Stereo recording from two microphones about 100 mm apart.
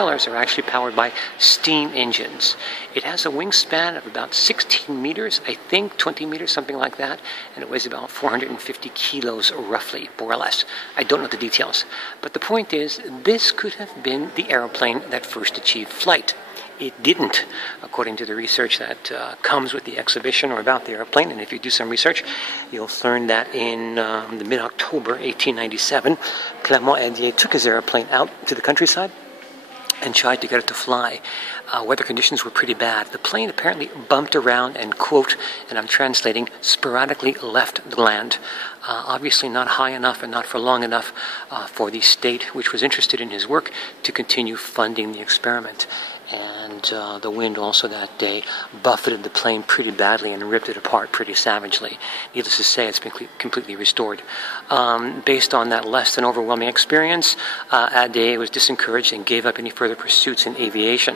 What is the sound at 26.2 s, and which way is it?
Speech, 35° left (ahead or behind).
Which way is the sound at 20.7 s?
25° left (ahead or behind).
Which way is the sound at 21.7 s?
5° left (ahead or behind).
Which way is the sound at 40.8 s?
10° left (ahead or behind).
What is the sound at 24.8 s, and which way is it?
Speech, 5° right (ahead or behind).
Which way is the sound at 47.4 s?
50° left (ahead or behind).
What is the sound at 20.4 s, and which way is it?
Speech, 15° left (ahead or behind).